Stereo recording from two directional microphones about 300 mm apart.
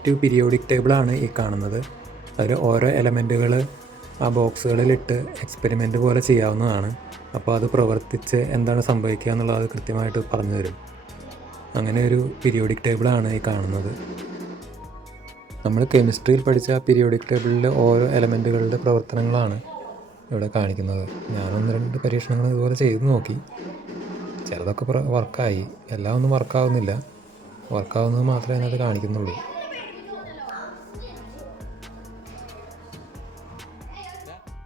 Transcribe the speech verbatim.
First periodic ടേബിളാണ് ഈ കാണുന്നത്. അതിൽ ഓരോ എലമെൻറ്റുകൾ ആ ബോക്സുകളിലിട്ട് എക്സ്പെരിമെൻ്റ് പോലെ ചെയ്യാവുന്നതാണ്. അപ്പോൾ അത് പ്രവർത്തിച്ച് എന്താണ് സംഭവിക്കുക എന്നുള്ളത് അത് കൃത്യമായിട്ട് പറഞ്ഞു തരും. അങ്ങനെ ഒരു പീരിയോഡിക് ടേബിളാണ് ഈ കാണുന്നത്. നമ്മൾ കെമിസ്ട്രിയിൽ പഠിച്ച പീരിയോഡിക് ടേബിളിൽ ഓരോ എലമെൻറ്റുകളുടെ പ്രവർത്തനങ്ങളാണ് ഇവിടെ കാണിക്കുന്നത്. ഞാനൊന്ന് രണ്ട് പരീക്ഷണങ്ങൾ ഇതുപോലെ ചെയ്ത് നോക്കി. ചിലതൊക്കെ വർക്കായി, എല്ലാം ഒന്നും വർക്കാവുന്നില്ല. വർക്കാവുന്നത് മാത്രമേ അതിനകത്ത് കാണിക്കുന്നുള്ളൂ.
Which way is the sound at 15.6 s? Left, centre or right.
Centre.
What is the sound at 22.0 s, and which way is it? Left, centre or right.
A man's voice, centre.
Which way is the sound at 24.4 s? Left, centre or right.
Centre.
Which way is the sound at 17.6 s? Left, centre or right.
Centre.